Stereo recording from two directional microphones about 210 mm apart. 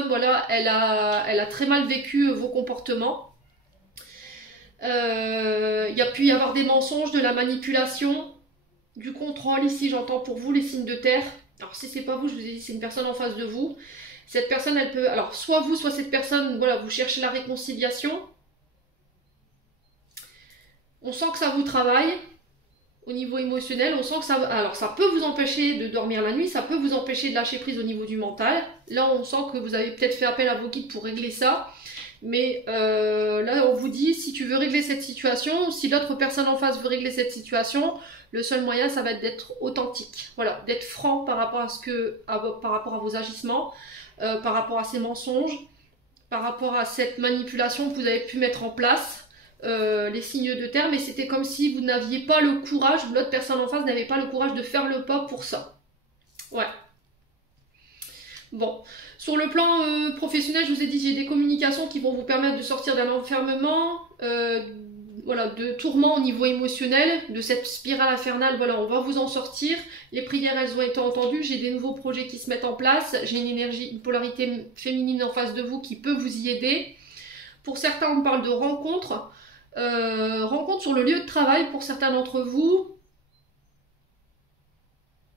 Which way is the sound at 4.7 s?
45° right (ahead or behind).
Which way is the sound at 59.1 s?
45° right (ahead or behind).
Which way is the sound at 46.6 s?
45° right (ahead or behind).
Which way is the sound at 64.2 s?
45° right (ahead or behind).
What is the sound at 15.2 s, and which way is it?
Speech, 45° right (ahead or behind).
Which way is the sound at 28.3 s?
45° right (ahead or behind).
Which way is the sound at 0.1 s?
45° right (ahead or behind).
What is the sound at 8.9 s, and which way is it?
Speech, 45° right (ahead or behind).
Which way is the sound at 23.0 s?
45° right (ahead or behind).